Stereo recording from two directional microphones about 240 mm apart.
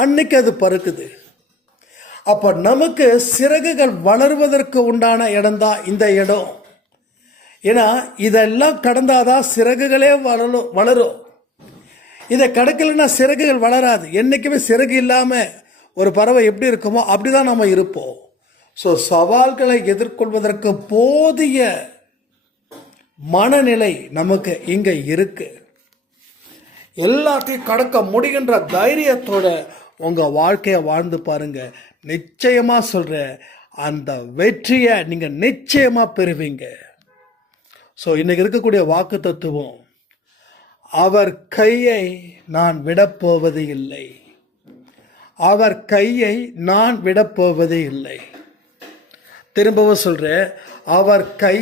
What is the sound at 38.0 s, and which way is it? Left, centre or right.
Speech, left.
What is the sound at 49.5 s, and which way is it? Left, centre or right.
Speech, left.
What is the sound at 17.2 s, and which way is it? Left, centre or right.
Speech, left.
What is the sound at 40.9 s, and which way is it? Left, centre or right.
Speech, left.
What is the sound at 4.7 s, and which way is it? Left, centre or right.
A man's voice, left.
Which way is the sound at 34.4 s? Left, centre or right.
Left.